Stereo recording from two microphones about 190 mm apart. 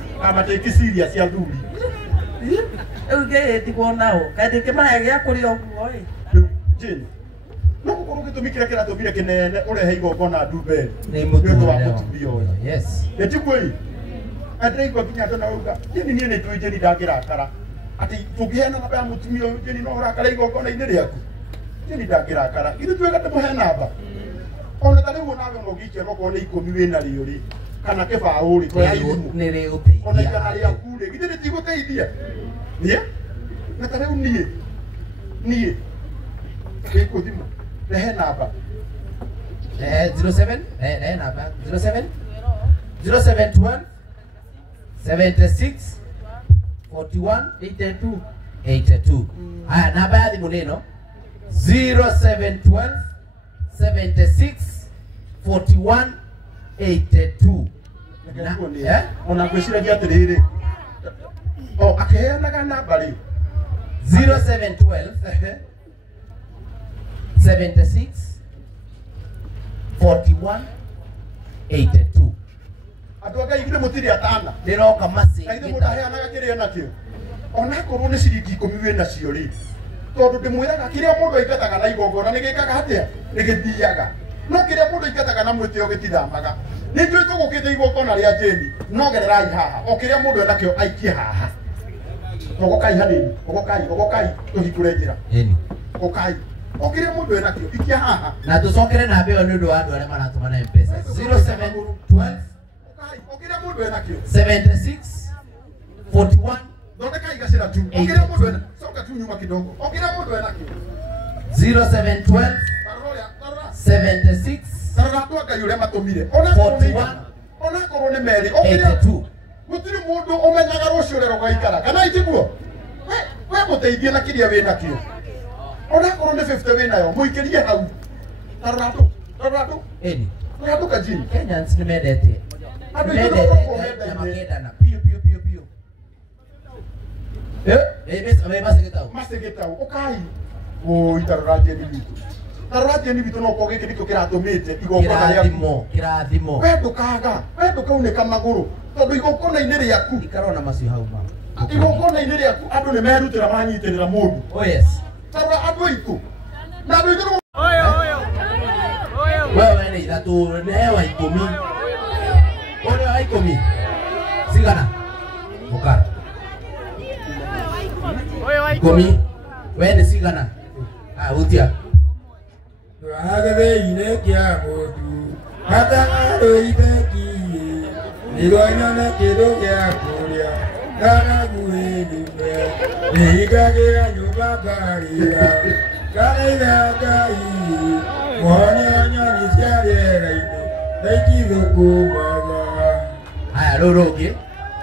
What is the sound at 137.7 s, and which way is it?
A man's voice, 30° right (ahead or behind).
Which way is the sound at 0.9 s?
30° right (ahead or behind).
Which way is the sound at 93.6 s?
30° right (ahead or behind).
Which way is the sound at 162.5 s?
45° right (ahead or behind).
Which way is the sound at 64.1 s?
30° right (ahead or behind).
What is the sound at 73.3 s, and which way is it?
A man's voice, 30° right (ahead or behind).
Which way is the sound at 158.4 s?
55° right (ahead or behind).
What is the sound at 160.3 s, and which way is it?
A man's voice, 30° right (ahead or behind).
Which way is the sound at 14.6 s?
30° right (ahead or behind).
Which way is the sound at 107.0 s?
30° right (ahead or behind).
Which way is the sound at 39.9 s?
30° right (ahead or behind).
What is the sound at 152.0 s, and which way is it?
A man's voice, 30° right (ahead or behind).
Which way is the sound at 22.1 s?
30° right (ahead or behind).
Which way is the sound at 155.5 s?
30° right (ahead or behind).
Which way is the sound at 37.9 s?
30° right (ahead or behind).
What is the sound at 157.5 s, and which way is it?
Music, 10° left (ahead or behind).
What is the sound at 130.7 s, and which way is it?
A man's voice, 30° right (ahead or behind).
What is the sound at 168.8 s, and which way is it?
A man's voice, 30° right (ahead or behind).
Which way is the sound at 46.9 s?
30° right (ahead or behind).